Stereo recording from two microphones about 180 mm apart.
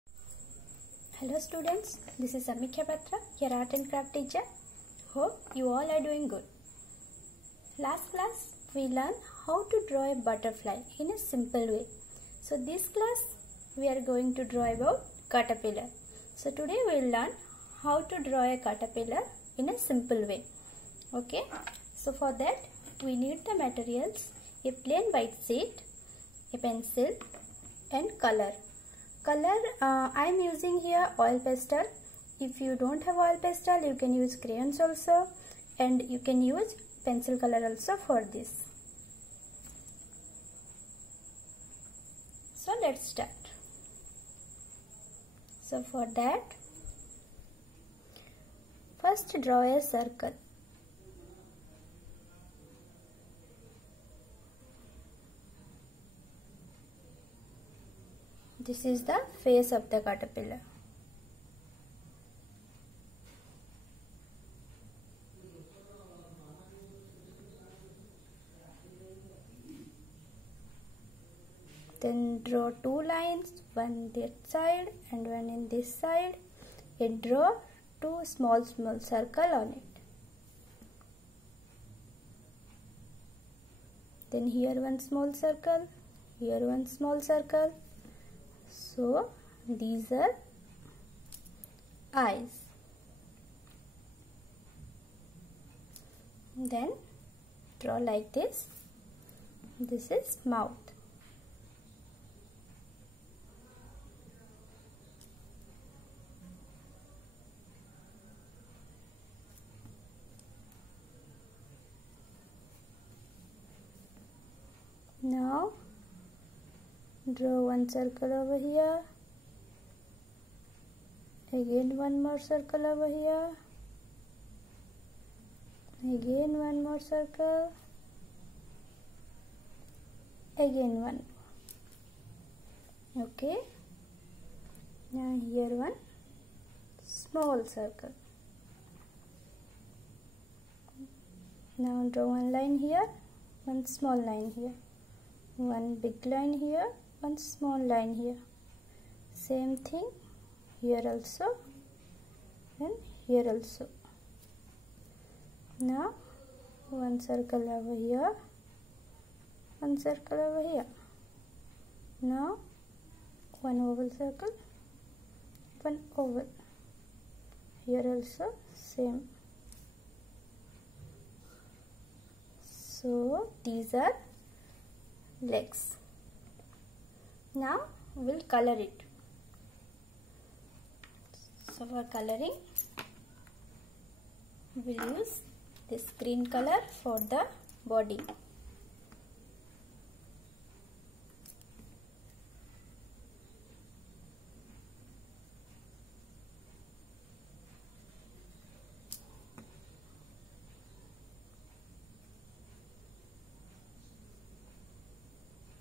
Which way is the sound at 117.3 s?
15° left (ahead or behind).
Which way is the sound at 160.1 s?
15° left (ahead or behind).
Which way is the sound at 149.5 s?
20° left (ahead or behind).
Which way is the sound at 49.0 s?
20° left (ahead or behind).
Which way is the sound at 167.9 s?
15° left (ahead or behind).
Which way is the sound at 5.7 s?
30° left (ahead or behind).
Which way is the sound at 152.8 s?
15° left (ahead or behind).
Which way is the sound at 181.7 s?
35° left (ahead or behind).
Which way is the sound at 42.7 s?
25° left (ahead or behind).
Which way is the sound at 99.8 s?
20° left (ahead or behind).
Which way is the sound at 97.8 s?
20° left (ahead or behind).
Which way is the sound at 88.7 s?
20° left (ahead or behind).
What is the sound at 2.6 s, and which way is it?
A woman's voice, 30° left (ahead or behind).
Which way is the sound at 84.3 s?
20° left (ahead or behind).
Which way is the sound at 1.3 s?
20° left (ahead or behind).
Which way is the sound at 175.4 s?
20° left (ahead or behind).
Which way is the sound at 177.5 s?
20° left (ahead or behind).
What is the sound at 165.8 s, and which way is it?
A woman's voice, 15° left (ahead or behind).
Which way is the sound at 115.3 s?
15° left (ahead or behind).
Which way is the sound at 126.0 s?
20° left (ahead or behind).